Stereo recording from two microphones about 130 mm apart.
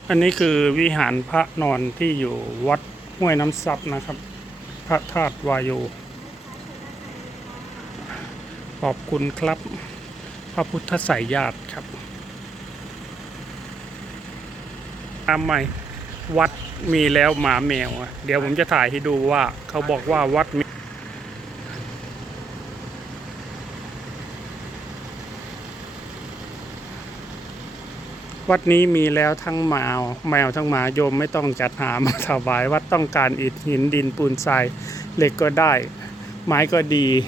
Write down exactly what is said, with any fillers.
อันนี้คือวิหารพระนอนที่อยู่วัดห้วยน้ำซับนะครับพระธาตุวายโยขอบคุณครับพระพุทธไสยญาติครับตามใหม่วัดมีแล้วหมาแมวเดี๋ยวผมจะถ่ายให้ดูว่าเขาบอกว่าวัดมีวัดนี้มีแล้วทั้งแมวแมวทั้งหมาโยมไม่ต้องจัดหามาถวายวัดต้องการอิฐหินดินปูนทรายเหล็กก็ได้ไม้ก็ดี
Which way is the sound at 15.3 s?
Centre (ahead or behind).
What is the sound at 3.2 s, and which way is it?
Speech, 25° left (ahead or behind).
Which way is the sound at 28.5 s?
15° left (ahead or behind).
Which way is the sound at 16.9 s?
Centre (ahead or behind).